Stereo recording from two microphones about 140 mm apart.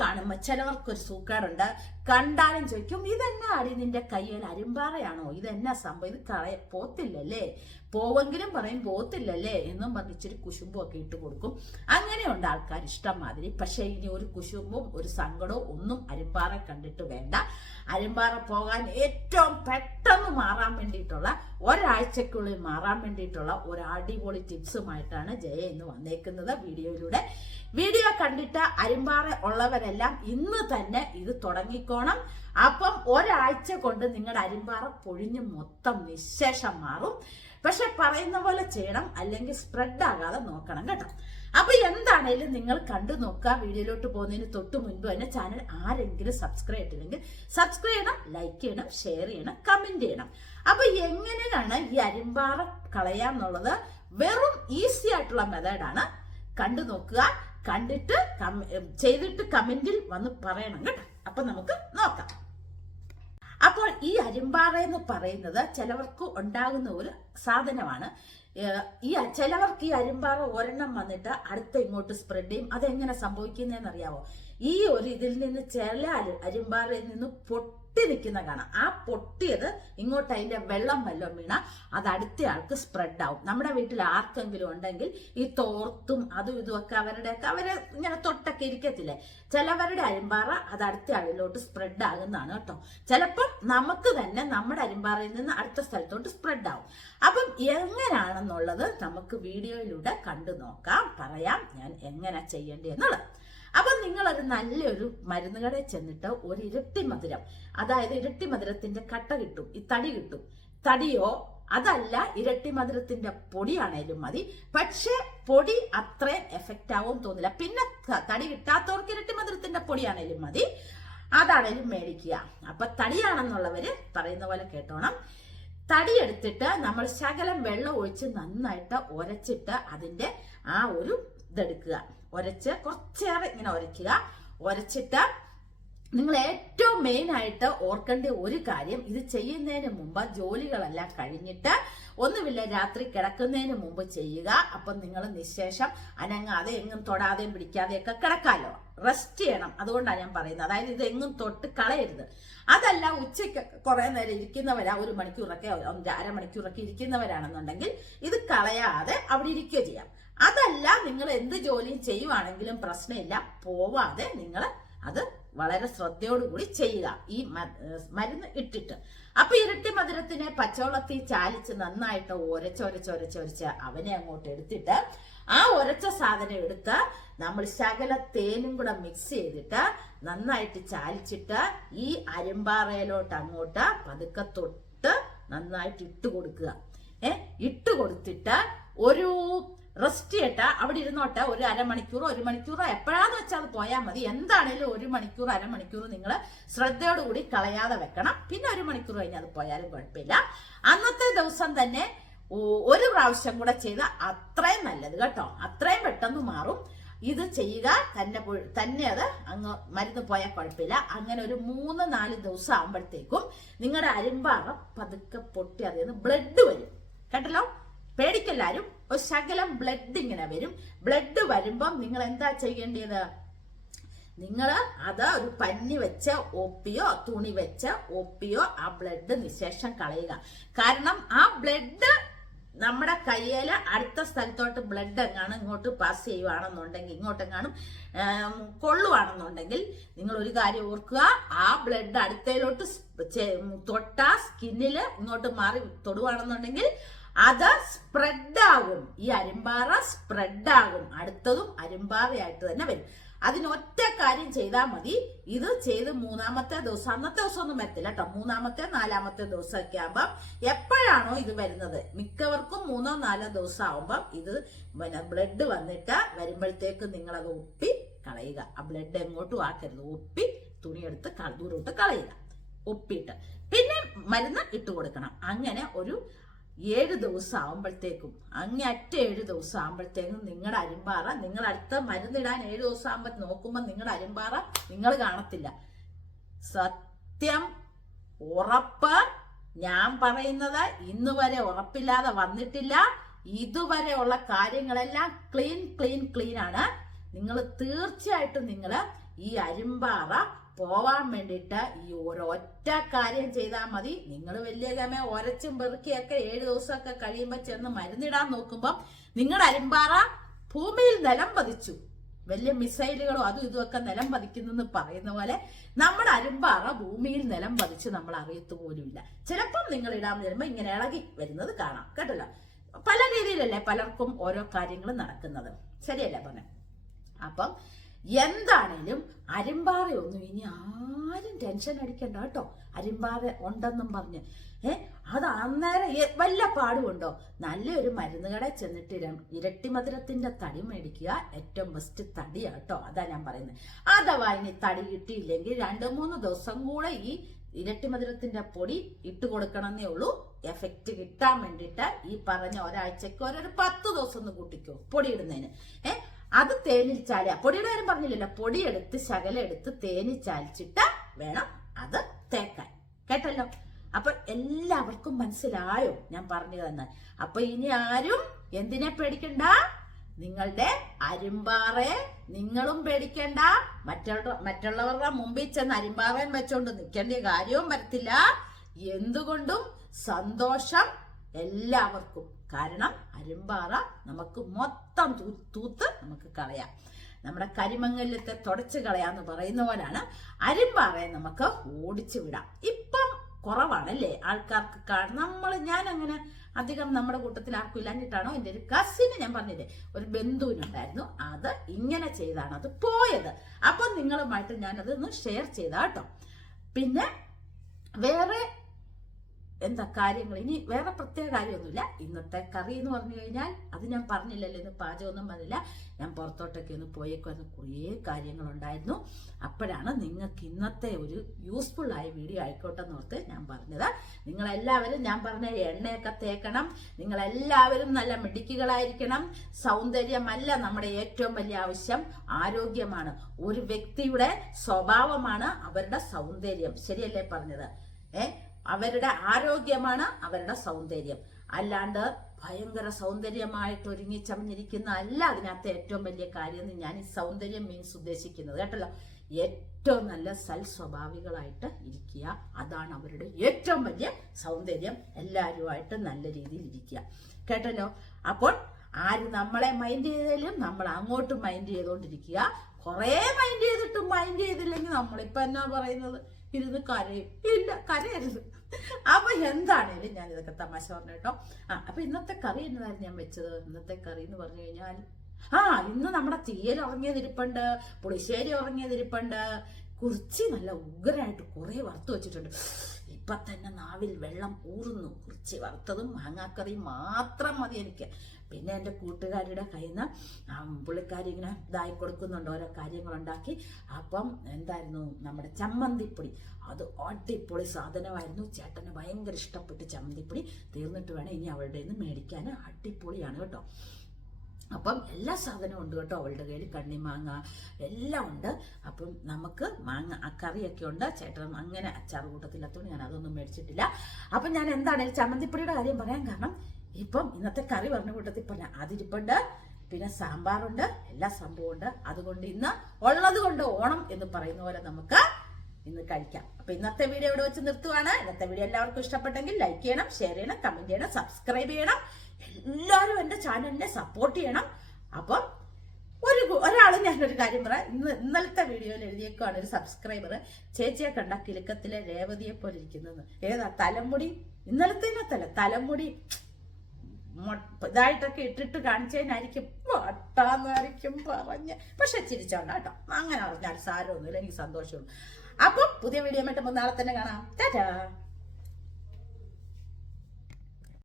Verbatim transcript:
കാണുമ്പോൾ ചിലവർക്കൊരു സൂക്കേടുണ്ട്. കണ്ടാലും ചോദിക്കും, ഇതെന്നാ അടി നിന്റെ കയ്യിൽ അരിമ്പാറയാണോ, ഇതെന്നാ സംഭവം, ഇത് കളയ പോത്തില്ലല്ലേ, പോവെങ്കിലും പറയും പോത്തില്ലല്ലേ എന്നും പറഞ്ഞ് ഇച്ചിരി കുശുമ്പൊക്കെ ഇട്ട് കൊടുക്കും. അങ്ങനെയുണ്ട് ആൾക്കാർ ഇഷ്ടം മാതിരി. പക്ഷെ ഇനി ഒരു കുശുമ്പും ഒരു സങ്കടവും ഒന്നും അരിമ്പാറ കണ്ടിട്ട് വേണ്ട. അരിമ്പാറ പോകാൻ ഏറ്റവും പെട്ടെന്ന് മാറാൻ വേണ്ടിയിട്ടുള്ള, ഒരാഴ്ചക്കുള്ളിൽ മാറാൻ വേണ്ടിയിട്ടുള്ള ഒരു അടിപൊളി ടിപ്സുമായിട്ടാണ് ജയ ഇന്ന് വന്നേക്കുന്നത് വീഡിയോയിലൂടെ. വീഡിയോ കണ്ടിട്ട് അരിമ്പാറ ഉള്ളവരെല്ലാം ഇന്ന് തന്നെ ഇത് തുടങ്ങിക്കോണം. അപ്പം ഒരാഴ്ച കൊണ്ട് നിങ്ങളുടെ അരിമ്പാറ പൊഴിഞ്ഞ് മൊത്തം നിശേഷം മാറും. പക്ഷെ പറയുന്ന പോലെ ചെയ്യണം, അല്ലെങ്കിൽ സ്പ്രെഡ് ആകാതെ നോക്കണം കേട്ടോ. അപ്പൊ എന്താണേലും നിങ്ങൾ കണ്ടു നോക്കുക. വീഡിയോയിലോട്ട് പോകുന്നതിന് തൊട്ട് മുൻപ് തന്നെ ചാനൽ ആരെങ്കിലും സബ്സ്ക്രൈബ് ചെയ്തില്ലെങ്കിൽ സബ്സ്ക്രൈബ് ചെയ്യണം, ലൈക്ക് ചെയ്യണം, ഷെയർ ചെയ്യണം, കമന്റ് ചെയ്യണം. അപ്പൊ എങ്ങനെയാണ് ഈ അരിമ്പാറ കളയാന്നുള്ളത് വെറും ഈസി ആയിട്ടുള്ള മെത്തേഡാണ്. കണ്ടു നോക്കുക, കണ്ടിട്ട് ചെയ്തിട്ട് കമന്റിൽ വന്ന് പറയണം കേട്ടോ. അപ്പൊ നമുക്ക് നോക്കാം. അപ്പോൾ ഈ അരിമ്പാറ എന്ന് പറയുന്നത് ചിലവർക്ക് ഉണ്ടാകുന്ന ഒരു സാധനമാണ്. ഈ ചിലവർക്ക് ഈ അരിമ്പാറ ഒരെണ്ണം വന്നിട്ട് അടുത്ത ഇങ്ങോട്ട് സ്പ്രെഡ് ചെയ്യും. അതെങ്ങനെ സംഭവിക്കുന്നതെന്ന് അറിയാവോ? ഈ ഒരു ഇതിൽ നിന്ന് ചില അരിമ്പാറയിൽ നിന്ന് പൊട്ടി നിൽക്കുന്ന കാണാം. ആ പൊട്ടിയത് ഇങ്ങോട്ട് അതിന്റെ വെള്ളം വല്ലതും വീണ അത് അടുത്ത ആൾക്ക് സ്പ്രെഡ് ആവും. നമ്മുടെ വീട്ടിൽ ആർക്കെങ്കിലും ഉണ്ടെങ്കിൽ ഈ തോർത്തും അതും ഇതുമൊക്കെ അവരുടെയൊക്കെ അവരെ ഇങ്ങനെ തൊട്ടൊക്കെ ഇരിക്കത്തില്ലേ, ചിലവരുടെ അരിമ്പാറ അത് അടുത്ത ആളിലോട്ട് സ്പ്രെഡ് ആകുന്നതാണ് കേട്ടോ. ചിലപ്പം നമുക്ക് തന്നെ നമ്മുടെ അരിമ്പാറയിൽ നിന്ന് അടുത്ത സ്ഥലത്തോട്ട് സ്പ്രെഡ് ആവും. അപ്പം എങ്ങനെയാണെന്നുള്ളത് നമുക്ക് വീഡിയോയിലൂടെ കണ്ടു നോക്കാം, പറയാം ഞാൻ എങ്ങനെ ചെയ്യേണ്ടതെന്നുള്ളത്. അപ്പൊ നിങ്ങളൊരു നല്ലൊരു മരുന്ന് കടയിൽ ചെന്നിട്ട് ഒരു ഇരട്ടി മധുരം, അതായത് ഇരട്ടി മധുരത്തിന്റെ കട്ട കിട്ടും, ഈ തടി കിട്ടും, തടിയോ അതല്ല ഇരട്ടി മധുരത്തിന്റെ പൊടിയാണേലും മതി. പക്ഷെ പൊടി അത്രയും എഫക്റ്റ് ആവും തോന്നില്ല. പിന്നെ തടി കിട്ടാത്തവർക്ക് ഇരട്ടി മധുരത്തിന്റെ പൊടിയാണേലും മതി, അതാണേലും മേടിക്കുക. അപ്പൊ തടിയാണെന്നുള്ളവര് പറയുന്ന പോലെ കേട്ടോണം. തടി എടുത്തിട്ട് നമ്മൾ ശകലം വെള്ളം ഒഴിച്ച് നന്നായിട്ട് ഉരച്ചിട്ട് അതിന്റെ ആ ഒരു ഇതെടുക്കുക, ഉരച്ച് കുറച്ചേറെ ഇങ്ങനെ ഉരയ്ക്കുക. ഉരച്ചിട്ട് നിങ്ങൾ ഏറ്റവും മെയിൻ ആയിട്ട് ഓർക്കേണ്ട ഒരു കാര്യം, ഇത് ചെയ്യുന്നതിന് മുമ്പ് ജോലികളെല്ലാം കഴിഞ്ഞിട്ട് ഒന്നുമില്ല രാത്രി കിടക്കുന്നതിന് മുമ്പ് ചെയ്യുക. അപ്പം നിങ്ങൾ നിശേഷം അനങ്ങാതെ എങ്ങും തൊടാതെയും പിടിക്കാതെയൊക്കെ കിടക്കാമല്ലോ, റെസ്റ്റ് ചെയ്യണം. അതുകൊണ്ടാണ് ഞാൻ പറയുന്നത്. അതായത് ഇത് എങ്ങും തൊട്ട് കളയരുത്. അതല്ല ഉച്ചയ്ക്ക് കുറെ നേരം ഇരിക്കുന്നവരാ, ഒരു മണിക്കൂറൊക്കെ അരമണിക്കൂറൊക്കെ ഇരിക്കുന്നവരാണെന്നുണ്ടെങ്കിൽ ഇത് കളയാതെ അവിടെ ഇരിക്കുകയോ ചെയ്യാം. അതല്ല നിങ്ങൾ എന്ത് ജോലിയും ചെയ്യുവാണെങ്കിലും പ്രശ്നമില്ല, പോവാതെ നിങ്ങൾ അത് വളരെ ശ്രദ്ധയോടുകൂടി ചെയ്യുക ഈ മരുന്ന് ഇട്ടിട്ട്. അപ്പൊ ഇരട്ടി മധുരത്തിനെ പച്ചവെള്ളത്തിൽ ചാലിച്ച് നന്നായിട്ട് ഒരച്ചൊരച്ചൊരച്ചൊരച്ച് അവനെ അങ്ങോട്ട് എടുത്തിട്ട് ആ ഒരച്ച സാധനം എടുത്ത് നമ്മൾ ശകല തേനും കൂടെ മിക്സ് ചെയ്തിട്ട് നന്നായിട്ട് ചാലിച്ചിട്ട് ഈ അരിമ്പാറയിലോട്ട് അങ്ങോട്ട് പതുക്കെ തൊട്ട് നന്നായിട്ട് ഇട്ട് കൊടുക്കുക. ഏ ഇട്ട് കൊടുത്തിട്ട് ഒരു റെസ്റ്റ് ചെയ്യട്ടെ, അവിടെ ഇരുന്നോട്ടെ. ഒരു അരമണിക്കൂറോ ഒരു മണിക്കൂറോ എപ്പോഴാന്ന് വെച്ചാൽ അത് പോയാൽ മതി. എന്താണേലും ഒരു മണിക്കൂർ അരമണിക്കൂർ നിങ്ങൾ ശ്രദ്ധയോടുകൂടി കളയാതെ വെക്കണം. പിന്നെ ഒരു മണിക്കൂർ കഴിഞ്ഞ് അത് പോയാലും കുഴപ്പമില്ല. അന്നത്തെ ദിവസം തന്നെ ഒരു പ്രാവശ്യം കൂടെ ചെയ്ത അത്രയും നല്ലത് കേട്ടോ, അത്രയും പെട്ടെന്ന് മാറും. ഇത് ചെയ്യുക തന്നെ തന്നെ അത് അങ്ങ് മരുന്ന് പോയാൽ കുഴപ്പമില്ല. അങ്ങനെ ഒരു മൂന്ന് നാല് ദിവസം ആകുമ്പോഴത്തേക്കും നിങ്ങളുടെ അരിമ്പാറ പതുക്കെ പൊട്ടി അതിൽ നിന്ന് ബ്ലഡ് വരും. കേട്ടല്ലോ, പേടിക്കെല്ലാരും. ഒരു ശകലം ബ്ലഡ് ഇങ്ങനെ വരും. ബ്ലഡ് വരുമ്പം നിങ്ങൾ എന്താ ചെയ്യേണ്ടത്? നിങ്ങൾ അത് ഒരു പഞ്ഞി വെച്ച് ഒപ്പിയോ തുണി വെച്ച് ഒപ്പിയോ ആ ബ്ലഡ് നിശേഷം കളയുക. കാരണം ആ ബ്ലഡ് നമ്മുടെ കയ്യില് അടുത്ത സ്ഥലത്തോട്ട് ബ്ലഡ് എങ്ങാനും ഇങ്ങോട്ട് പാസ് ചെയ്യുവാണെന്നുണ്ടെങ്കിൽ, ഇങ്ങോട്ടെങ്ങാനും കൊള്ളുവാണെന്നുണ്ടെങ്കിൽ നിങ്ങൾ ഒരു കാര്യം ഓർക്കുക, ആ ബ്ലഡ് അടുത്തയിലോട്ട് തൊട്ട സ്കിന്നില് ഇങ്ങോട്ട് മാറി തൊടുവാണെന്നുണ്ടെങ്കിൽ അത് സ്പ്രെഡ് ആകും. ഈ അരിമ്പാറ സ്പ്രെഡ് ആകും, അടുത്തതും അരിമ്പാറയായിട്ട് തന്നെ വരും. അതിനൊറ്റ കാര്യം ചെയ്താൽ മതി. ഇത് ചെയ്ത് മൂന്നാമത്തെ ദിവസം, അന്നത്തെ ദിവസം ഒന്നും വരത്തില്ല കേട്ടോ, മൂന്നാമത്തെ നാലാമത്തെ ദിവസമൊക്കെ ആകുമ്പം എപ്പോഴാണോ ഇത് വരുന്നത്, മിക്കവർക്കും മൂന്നോ നാലോ ദിവസം ആകുമ്പം ഇത് പിന്നെ ബ്ലഡ് വന്നിട്ട് വരുമ്പോഴത്തേക്ക് നിങ്ങളത് ഒപ്പി കളയുക. ആ ബ്ലഡ് എങ്ങോട്ടും ആക്കരുത്, ഒപ്പി തുണിയെടുത്ത് ദൂരോട്ട് കളയുക. ഒപ്പിയിട്ട് പിന്നെ മരുന്ന് ഇട്ട് കൊടുക്കണം. അങ്ങനെ ഒരു ഏഴ് ദിവസം ആകുമ്പോഴത്തേക്കും, അങ്ങേറ്റ ഏഴ് ദിവസം ആകുമ്പോഴത്തേക്കും നിങ്ങളുടെ അരിമ്പാറ, നിങ്ങൾ അടുത്ത മരുന്നിടാൻ ഏഴ് ദിവസം ആകുമ്പോൾ നോക്കുമ്പോൾ നിങ്ങളുടെ അരിമ്പാറ നിങ്ങൾ കാണത്തില്ല. സത്യം, ഉറപ്പ്. ഞാൻ പറയുന്നത് ഇന്ന് വരെ ഉറപ്പില്ലാതെ വന്നിട്ടില്ല. ഇതുവരെയുള്ള കാര്യങ്ങളെല്ലാം ക്ലീൻ ക്ലീൻ ക്ലീൻ ആണ്. നിങ്ങൾ തീർച്ചയായിട്ടും നിങ്ങൾ ഈ അരിമ്പാറ പോവാൻ വേണ്ടിയിട്ട് ഈ ഒരൊറ്റ കാര്യം ചെയ്താൽ മതി. നിങ്ങൾ വലിയ ഗമ ഒരച്ചും പെറുക്കിയൊക്കെ ഏഴു ദിവസമൊക്കെ കഴിയുമ്പോൾ ചെന്ന് മരുന്നിടാൻ നോക്കുമ്പോൾ നിങ്ങളുടെ അരിമ്പാറ ഭൂമിയിൽ നിലം പതിച്ചു. വലിയ മിസൈലുകളോ അതും ഇതുമൊക്കെ നിലം പതിക്കുന്നെന്ന് പറയുന്ന പോലെ നമ്മുടെ അരിമ്പാറ ഭൂമിയിൽ നിലം പതിച്ച് നമ്മൾ അറിയത്തു പോലുമില്ല. ചിലപ്പം നിങ്ങൾ ഇടാൻ വരുമ്പോൾ ഇങ്ങനെ ഇളകി വരുന്നത് കാണാം. കേട്ടല്ലോ, പല രീതിയിലല്ലേ പലർക്കും ഓരോ കാര്യങ്ങൾ നടക്കുന്നത്. ശരിയല്ലേ പറഞ്ഞെ? അപ്പം എന്താണേലും അരിമ്പാറയൊന്നും ഇനി ആരും ടെൻഷൻ അടിക്കണ്ട കേട്ടോ. അരിമ്പാറ ഉണ്ടെന്നും പറഞ്ഞ് ഏ അത് അന്നേരം വല്ല പാടുമുണ്ടോ? നല്ലൊരു മരുന്ന് കടയിൽ ചെന്നിട്ട് ഇരട്ടി മധുരത്തിന്റെ തടി മേടിക്കുക. ഏറ്റവും ബെസ്റ്റ് തടിയാ കേട്ടോ. അതാ ഞാൻ പറയുന്നത്. അഥവാ ഇനി തടി കിട്ടിയില്ലെങ്കിൽ രണ്ടു മൂന്ന് ദിവസം കൂടെ ഈ ഇരട്ടി മധുരത്തിന്റെ പൊടി ഇട്ട് കൊടുക്കണമെന്നേ ഉള്ളൂ. എഫക്റ്റ് കിട്ടാൻ വേണ്ടിയിട്ട് ഈ പറഞ്ഞ ഒരാഴ്ചക്ക് ഓരോ പത്ത് ദിവസം ഒന്ന് കൂട്ടിക്കോ പൊടി ഇടുന്നതിന്. ഏഹ് അത് തേനിൽ ചാലിയ പൊടിയുടെ കാര്യം പറഞ്ഞില്ലല്ലോ. പൊടിയെടുത്ത് ശകലം എടുത്ത് തേനിൽ ചാലിച്ചിട്ട് വേണം അത് തേക്കാൻ. കേട്ടല്ലോ? അപ്പൊ എല്ലാവർക്കും മനസ്സിലായോ ഞാൻ പറഞ്ഞു തന്നെ? അപ്പൊ ഇനി ആരും എന്തിനെ പേടിക്കണ്ട. നിങ്ങളുടെ അരിമ്പാറയെ നിങ്ങളും പേടിക്കണ്ട. മറ്റുള്ള മറ്റുള്ളവരുടെ മുമ്പിൽ ചെന്ന് അരിമ്പാറയും വെച്ചോണ്ട് നിൽക്കേണ്ട കാര്യവും വരത്തില്ല. എന്തുകൊണ്ടും സന്തോഷം എല്ലാവർക്കും. കാരണം അരിമ്പാറ നമുക്ക് മൊത്തം തൂ തൂത്ത് നമുക്ക് കളയാം. നമ്മുടെ കരിമങ്ങലത്തെ തുടച്ചു കളയാന്ന് പറയുന്ന പോലാണ് അരിമ്പാറയെ നമുക്ക് ഓടിച്ചു വിടാം. ഇപ്പം കുറവാണല്ലേ ആൾക്കാർക്ക് കാണും. നമ്മൾ ഞാൻ അങ്ങനെ അധികം നമ്മുടെ കൂട്ടത്തിൽ ആർക്കും ഇല്ലാഞ്ഞിട്ടാണോ? എൻ്റെ ഒരു കസിന് ഞാൻ പറഞ്ഞില്ലേ, ഒരു ബന്ധുവിനുണ്ടായിരുന്നു. അത് ഇങ്ങനെ ചെയ്താണ് അത് പോയത്. അപ്പൊ നിങ്ങളുമായിട്ട് ഞാനത് ഒന്ന് ഷെയർ ചെയ്താ കേട്ടോ. പിന്നെ വേറെ എന്താ കാര്യങ്ങൾ, ഇനി വേറെ പ്രത്യേക കാര്യമൊന്നുമില്ല. ഇന്നത്തെ കറി എന്ന് പറഞ്ഞു കഴിഞ്ഞാൽ അത് ഞാൻ പറഞ്ഞില്ലല്ലോ, ഇന്ന് പാചകമൊന്നും പറഞ്ഞില്ല. ഞാൻ പുറത്തോട്ടൊക്കെ ഒന്ന് പോയേക്കുവായിരുന്നു, കുറേ കാര്യങ്ങളുണ്ടായിരുന്നു. അപ്പോഴാണ് നിങ്ങൾക്ക് ഇന്നത്തെ ഒരു യൂസ്ഫുൾ ആയ വീഡിയോ ആയിക്കോട്ടെ എന്നോർത്ത് ഞാൻ പറഞ്ഞത്. നിങ്ങളെല്ലാവരും ഞാൻ പറഞ്ഞ എണ്ണയൊക്കെ തേക്കണം. നിങ്ങളെല്ലാവരും നല്ല മിടുക്കികളായിരിക്കണം. സൗന്ദര്യമല്ല നമ്മുടെ ഏറ്റവും വലിയ ആവശ്യം, ആരോഗ്യമാണ്. ഒരു വ്യക്തിയുടെ സ്വഭാവമാണ് അവരുടെ സൗന്ദര്യം. ശരിയല്ലേ പറഞ്ഞത്? ഏ അവരുടെ ആരോഗ്യമാണ് അവരുടെ സൗന്ദര്യം. അല്ലാണ്ട് ഭയങ്കര സൗന്ദര്യമായിട്ട് ഒരുങ്ങി ചമഞ്ഞിരിക്കുന്ന അല്ല അതിനകത്ത് ഏറ്റവും വലിയ കാര്യം എന്ന് ഞാൻ ഈ സൗന്ദര്യം മീൻസ് ഉദ്ദേശിക്കുന്നത്. കേട്ടല്ലോ? ഏറ്റവും നല്ല സൽസ്വഭാവികളായിട്ട് ഇരിക്കുക. അതാണ് അവരുടെ ഏറ്റവും വലിയ സൗന്ദര്യം. എല്ലാവരുമായിട്ട് നല്ല രീതിയിൽ ഇരിക്കുക. കേട്ടല്ലോ? അപ്പോൾ ആര് നമ്മളെ മൈൻഡ് ചെയ്താലും നമ്മൾ അങ്ങോട്ട് മൈൻഡ് ചെയ്തുകൊണ്ടിരിക്കുക. കുറെ മൈൻഡ് ചെയ്തിട്ടും മൈൻഡ് ചെയ്തില്ലെങ്കിൽ നമ്മളിപ്പോ എന്നാ പറയുന്നത്? ഇരുന്ന് കരയും. ഇല്ല, കരയരുത്. അപ്പൊ എന്താണേലും ഞാൻ ഇതൊക്കെ തമാശ പറഞ്ഞു കേട്ടോ. ആ അപ്പൊ ഇന്നത്തെ കറി എന്നതായിരുന്നു ഞാൻ വെച്ചത്. ഇന്നത്തെ കറി എന്ന് പറഞ്ഞു കഴിഞ്ഞാൽ ആ ഇന്ന് നമ്മുടെ തീയൽ ഉറങ്ങിയതിരിപ്പുണ്ട്, പുളിശ്ശേരി ഉറങ്ങിയതിരിപ്പുണ്ട്, കുറിച്ചി നല്ല ഉഗ്രനായിട്ട് കുറെ വറുത്ത് വെച്ചിട്ടുണ്ട്. ഇപ്പൊ തന്നെ നാവിൽ വെള്ളം ഊറുന്നു. കുറിച്ചി വറുത്തതും മാങ്ങാക്കറിയും മാത്രം മതി എനിക്ക്. പിന്നെ എൻ്റെ കൂട്ടുകാരിയുടെ കയ്യിൽ നിന്ന് പുള്ളിക്കാരി ഇങ്ങനെ ഇതായി കൊടുക്കുന്നുണ്ട് ഓരോ കാര്യങ്ങളുണ്ടാക്കി. അപ്പം എന്തായിരുന്നു നമ്മുടെ ചമ്മന്തിപ്പൊടി, അത് അടിപൊളി സാധനമായിരുന്നു. ചേട്ടന് ഭയങ്കര ഇഷ്ടപ്പെട്ട് ചമ്മന്തിപ്പൊടി. തീർന്നിട്ട് വേണം ഇനി അവളുടെ നിന്ന് മേടിക്കാൻ. അടിപൊളിയാണ് കേട്ടോ. അപ്പം എല്ലാ സാധനവും ഉണ്ട് കേട്ടോ അവളുടെ കയ്യിൽ. കണ്ണിമാങ്ങ എല്ലാം ഉണ്ട്. അപ്പം നമുക്ക് മാങ്ങ കറിയൊക്കെ ഉണ്ട്. ചേട്ടൻ അങ്ങനെ അച്ചാർ കൂട്ടത്തില്ലാത്തതുകൊണ്ട് ഞാൻ അതൊന്നും മേടിച്ചിട്ടില്ല. അപ്പം ഞാൻ എന്താണേലും ചമ്മന്തിപ്പൊടിയുടെ കാര്യം പറയാൻ കാരണം ഇപ്പം ഇന്നത്തെ കറി പറഞ്ഞ കൂട്ടത്തിൽ പറഞ്ഞ അതിരിപ്പുണ്ട്. പിന്നെ സാമ്പാറുണ്ട്, എല്ലാ സംഭവം ഉണ്ട്. അതുകൊണ്ട് ഇന്ന് ഉള്ളത് കൊണ്ട് ഓണം എന്ന് പറയുന്ന പോലെ നമുക്ക് ഇന്ന് കഴിക്കാം. അപ്പൊ ഇന്നത്തെ വീഡിയോ ഇവിടെ വെച്ച് നിർത്തുവാണ്. ഇന്നത്തെ വീഡിയോ എല്ലാവർക്കും ഇഷ്ടപ്പെട്ടെങ്കിൽ ലൈക്ക് ചെയ്യണം, ഷെയർ ചെയ്യണം, കമന്റ് ചെയ്യണം, സബ്സ്ക്രൈബ് ചെയ്യണം. എല്ലാവരും എന്റെ ചാനലിനെ സപ്പോർട്ട് ചെയ്യണം. അപ്പം ഒരു ഒരാൾ ഞാനൊരു കാര്യം പറയാം. ഇന്ന് ഇന്നലത്തെ വീഡിയോയിൽ എഴുതിയേക്കാണ് ഒരു സബ്സ്ക്രൈബർ, ചേച്ചിയെ കണ്ട കിലുക്കത്തിലെ രേവതിയെ പോലെ ഇരിക്കുന്നത്. ഏതാ തലമുടി? ഇന്നലത്തേനത്തല്ല, തലമുടി ഇതായിട്ടൊക്കെ ഇട്ടിട്ട് കാണിച്ചതിനായിരിക്കും വട്ടാന്നായിരിക്കും പറഞ്ഞ്. പക്ഷെ ചിരിച്ചോണ്ട കേട്ടോ. അങ്ങനെ പറഞ്ഞാൽ സാരമൊന്നുമില്ല, എനിക്ക് സന്തോഷമുള്ളൂ. അപ്പം പുതിയ വീഡിയോ മറ്റുമ്പോൾ നാളെ തന്നെ കാണാം. ടാറ്റാ.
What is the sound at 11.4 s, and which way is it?
Speech, 10° left (ahead or behind).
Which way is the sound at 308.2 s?
5° left (ahead or behind).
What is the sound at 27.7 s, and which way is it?
A woman's voice, 10° left (ahead or behind).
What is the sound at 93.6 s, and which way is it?
A woman's voice, 5° left (ahead or behind).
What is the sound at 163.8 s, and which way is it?
A woman's voice, 10° left (ahead or behind).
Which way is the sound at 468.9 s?
5° left (ahead or behind).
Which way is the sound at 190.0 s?
10° left (ahead or behind).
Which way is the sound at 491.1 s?
10° left (ahead or behind).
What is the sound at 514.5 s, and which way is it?
A woman's voice, 10° left (ahead or behind).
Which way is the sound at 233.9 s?
5° left (ahead or behind).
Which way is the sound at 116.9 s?
10° left (ahead or behind).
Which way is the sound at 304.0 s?
10° left (ahead or behind).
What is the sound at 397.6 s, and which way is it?
A woman's voice, 10° left (ahead or behind).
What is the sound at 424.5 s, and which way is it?
A woman's voice, 10° left (ahead or behind).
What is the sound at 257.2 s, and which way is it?
A woman's voice, 15° left (ahead or behind).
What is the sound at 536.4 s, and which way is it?
A woman's voice, 15° left (ahead or behind).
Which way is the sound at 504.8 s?
10° left (ahead or behind).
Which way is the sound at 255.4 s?
15° left (ahead or behind).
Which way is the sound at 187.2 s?
5° left (ahead or behind).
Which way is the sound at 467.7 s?
10° left (ahead or behind).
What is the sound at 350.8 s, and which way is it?
A woman's voice, 15° left (ahead or behind).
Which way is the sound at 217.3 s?
Centre (ahead or behind).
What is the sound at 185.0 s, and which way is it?
A woman's voice, 5° left (ahead or behind).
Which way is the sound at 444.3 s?
5° left (ahead or behind).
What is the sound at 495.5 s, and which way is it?
Speech, 10° left (ahead or behind).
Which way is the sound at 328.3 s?
10° left (ahead or behind).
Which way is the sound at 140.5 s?
10° left (ahead or behind).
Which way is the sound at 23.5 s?
10° left (ahead or behind).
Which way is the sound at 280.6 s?
10° left (ahead or behind).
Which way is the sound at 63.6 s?
5° left (ahead or behind).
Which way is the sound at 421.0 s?
Centre (ahead or behind).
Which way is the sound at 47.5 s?
10° left (ahead or behind).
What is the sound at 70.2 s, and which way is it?
A woman's voice, 15° left (ahead or behind).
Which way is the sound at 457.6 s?
5° left (ahead or behind).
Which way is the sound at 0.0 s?
Centre (ahead or behind).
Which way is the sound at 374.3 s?
Centre (ahead or behind).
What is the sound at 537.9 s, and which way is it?
A woman's voice, 10° left (ahead or behind).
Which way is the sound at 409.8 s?
10° left (ahead or behind).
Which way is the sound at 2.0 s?
10° left (ahead or behind).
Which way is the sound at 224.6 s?
15° left (ahead or behind).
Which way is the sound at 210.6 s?
10° left (ahead or behind).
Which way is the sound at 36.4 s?
10° left (ahead or behind).